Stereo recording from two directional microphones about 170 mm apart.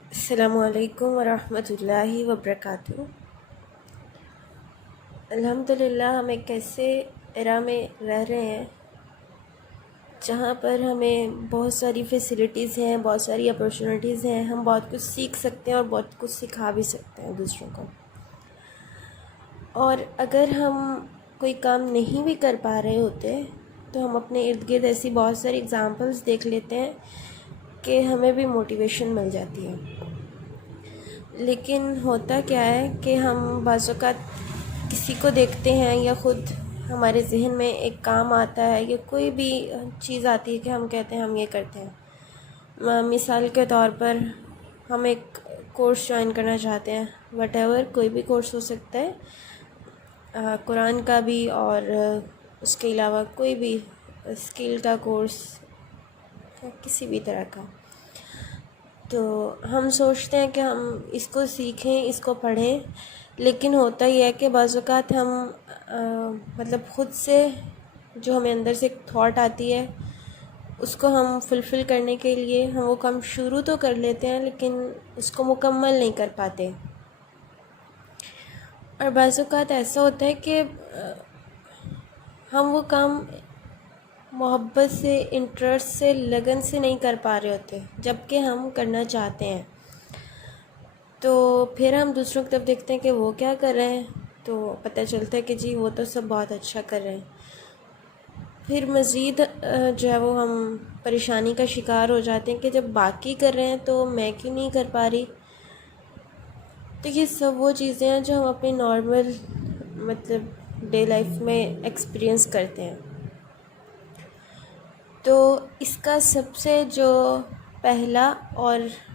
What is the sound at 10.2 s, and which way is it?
A woman's voice, 45° left (ahead or behind).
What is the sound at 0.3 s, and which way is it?
A woman's voice, 50° left (ahead or behind).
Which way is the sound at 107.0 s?
45° left (ahead or behind).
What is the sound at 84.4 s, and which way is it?
Music, 45° left (ahead or behind).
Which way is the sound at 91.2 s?
45° left (ahead or behind).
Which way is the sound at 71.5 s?
45° left (ahead or behind).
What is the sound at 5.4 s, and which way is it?
A woman's voice, 45° left (ahead or behind).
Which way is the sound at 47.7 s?
45° left (ahead or behind).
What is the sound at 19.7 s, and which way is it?
A woman's voice, 45° left (ahead or behind).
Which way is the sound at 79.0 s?
45° left (ahead or behind).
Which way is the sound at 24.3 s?
50° left (ahead or behind).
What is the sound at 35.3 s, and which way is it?
A woman's voice, 45° left (ahead or behind).